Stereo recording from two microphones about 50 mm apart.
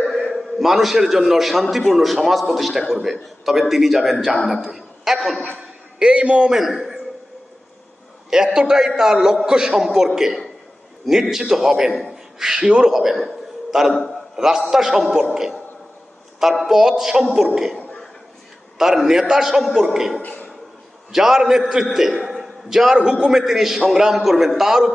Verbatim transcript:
মানুষের জন্য শান্তিপূর্ণ সমাজ প্রতিষ্ঠা করবে, তবে তিনি যাবেন জান্নাতে। এখন এই মুমিন এতটাই তার লক্ষ্য সম্পর্কে নিশ্চিত হবেন, শিওর হবেন, তার রাস্তা সম্পর্কে, তার পথ সম্পর্কে, তার নেতা সম্পর্কে, যার নেতৃত্বে যার হুকুমে তিনি সংগ্রাম করবেন তার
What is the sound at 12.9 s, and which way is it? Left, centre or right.
A man's voice, centre.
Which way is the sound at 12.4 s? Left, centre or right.
Centre.